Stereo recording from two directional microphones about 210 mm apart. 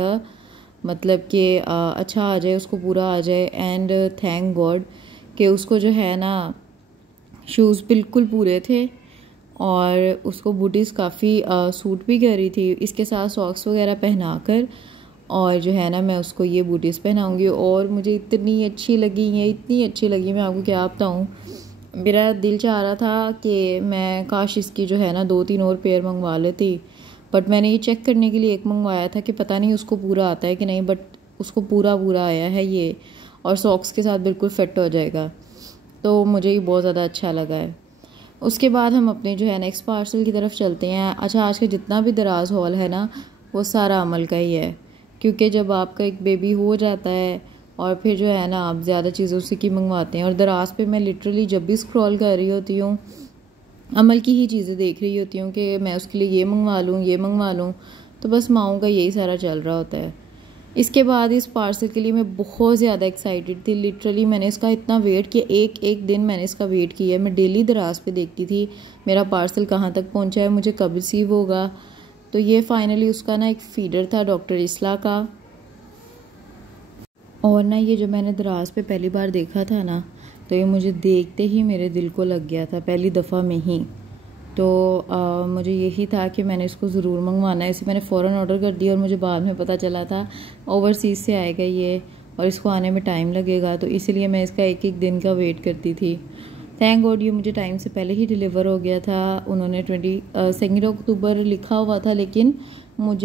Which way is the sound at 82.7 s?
30° right (ahead or behind).